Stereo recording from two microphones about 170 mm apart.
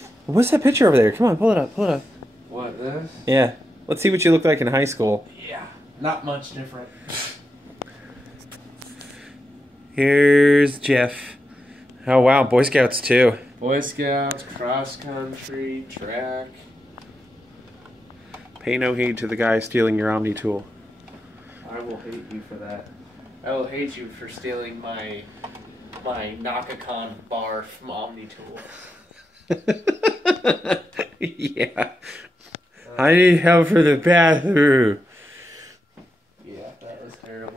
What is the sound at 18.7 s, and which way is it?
Speech, 5° right (ahead or behind).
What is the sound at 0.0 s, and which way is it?
Speech, 15° right (ahead or behind).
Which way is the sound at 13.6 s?
50° right (ahead or behind).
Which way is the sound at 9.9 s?
10° right (ahead or behind).